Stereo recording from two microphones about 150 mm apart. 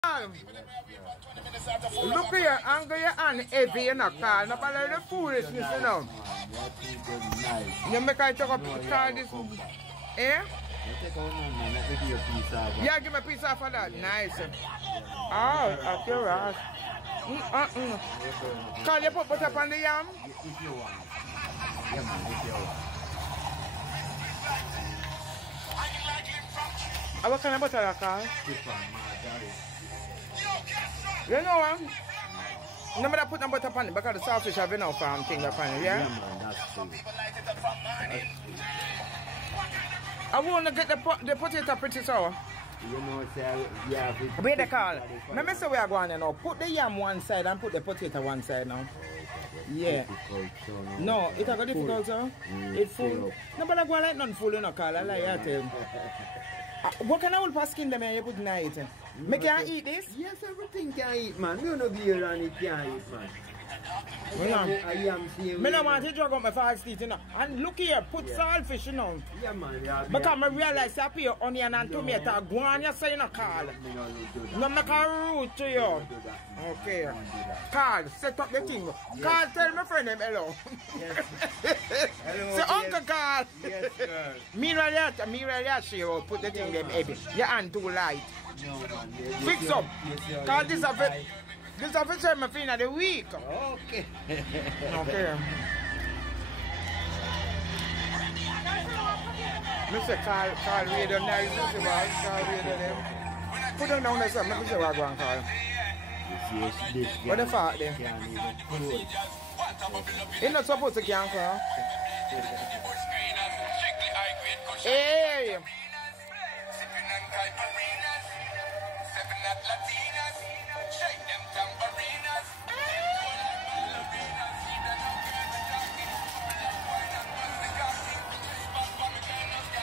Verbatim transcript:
Look here, angle your hand heavy, you know, call. Not all the foolishness, you know. You make I talk up, call this. Eh? Yeah, give me a piece off of that. Nice. Oh, that's your ass. Mm, uh, mm. Can you put butter on the yam? If you want. Yeah, man, if you want. What kind of butter you call? You know what? Um, Nobody put no butter on it because the saltfish have enough farm thing upon it, yeah? Yeah, man, that's true. I want to get the, the potato pretty sour. You know, say, yeah. Wait the call. Let me say we are going now. Put the yam one side and put the potato one side now. Yeah. No, it's a difficult, sir. It's full. No, but I go like none full, you know, call. I like that. What kind of old skin them you put in it? Me can eat this? Yes, everything can eat, man. You know, beer and it can eat, man. I don't want to drag up my false teeth, you know. And look here, put yeah. saltfish, you know. Yeah, man. Yeah, because I realize I put your onion and tomato. Go on, you say, you know, Carl. No, make a root to you. Okay. Carl, set up the thing. Carl, tell my friend him hello. Yes. Hello. Say, Uncle Carl. Yes, girl. Meanwhile, meanwhile, she will put the thing them heavy. Your hand too light. No, man. Fix up. Carl, this is a bit. This officer my friend of the week. Okay. Okay. Mister Carl, Carl Radio nice. Mister Carl Radio them. Put them down there, sir. Mister what going Carl? What the fuck then? You're not supposed to can Carl. Hey.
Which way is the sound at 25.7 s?
Centre (ahead or behind).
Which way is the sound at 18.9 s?
35° left (ahead or behind).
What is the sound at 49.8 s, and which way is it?
Speech, 45° left (ahead or behind).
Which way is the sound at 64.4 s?
50° left (ahead or behind).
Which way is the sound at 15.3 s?
20° left (ahead or behind).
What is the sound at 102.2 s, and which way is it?
Speech, 10° right (ahead or behind).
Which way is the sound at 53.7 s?
50° left (ahead or behind).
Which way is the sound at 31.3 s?
25° left (ahead or behind).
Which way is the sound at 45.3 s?
Centre (ahead or behind).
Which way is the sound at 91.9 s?
30° left (ahead or behind).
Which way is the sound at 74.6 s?
40° left (ahead or behind).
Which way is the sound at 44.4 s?
20° left (ahead or behind).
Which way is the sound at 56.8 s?
45° left (ahead or behind).